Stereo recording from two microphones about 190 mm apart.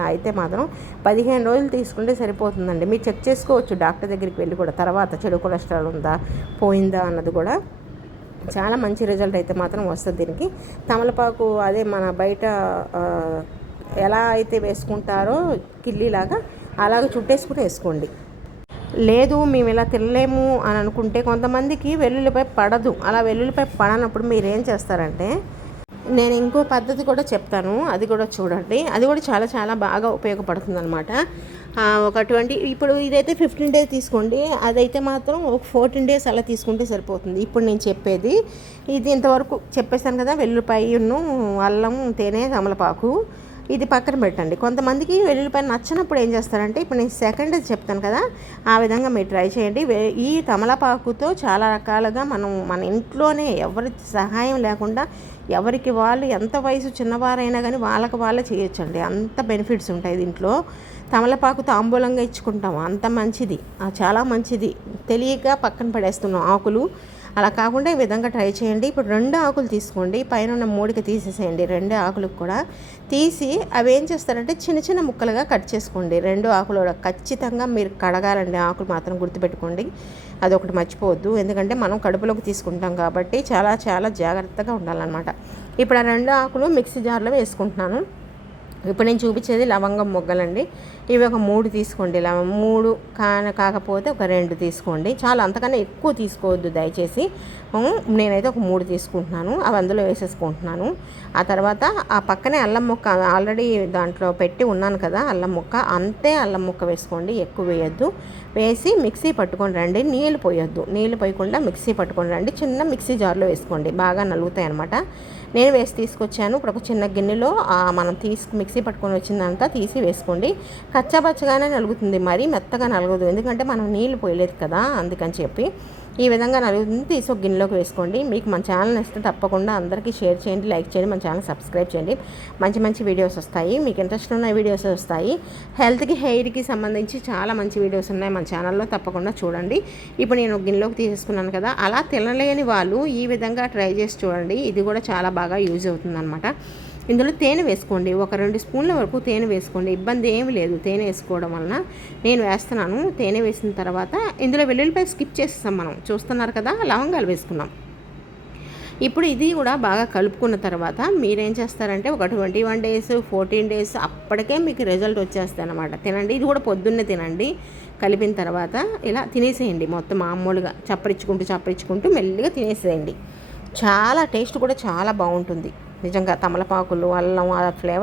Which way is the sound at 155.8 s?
10° left (ahead or behind).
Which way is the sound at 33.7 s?
20° right (ahead or behind).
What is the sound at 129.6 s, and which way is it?
A woman's voice, 25° left (ahead or behind).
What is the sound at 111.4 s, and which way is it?
A woman's voice, 15° left (ahead or behind).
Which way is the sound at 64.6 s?
Centre (ahead or behind).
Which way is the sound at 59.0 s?
5° left (ahead or behind).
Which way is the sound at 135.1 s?
25° left (ahead or behind).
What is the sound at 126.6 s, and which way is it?
A woman's voice, 15° left (ahead or behind).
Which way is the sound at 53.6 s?
5° left (ahead or behind).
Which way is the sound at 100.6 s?
15° left (ahead or behind).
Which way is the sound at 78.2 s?
5° right (ahead or behind).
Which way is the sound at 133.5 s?
25° left (ahead or behind).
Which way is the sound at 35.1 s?
20° right (ahead or behind).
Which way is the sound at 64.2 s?
10° left (ahead or behind).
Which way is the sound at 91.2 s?
10° left (ahead or behind).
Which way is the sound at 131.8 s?
25° left (ahead or behind).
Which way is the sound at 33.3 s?
10° right (ahead or behind).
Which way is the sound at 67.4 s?
Centre (ahead or behind).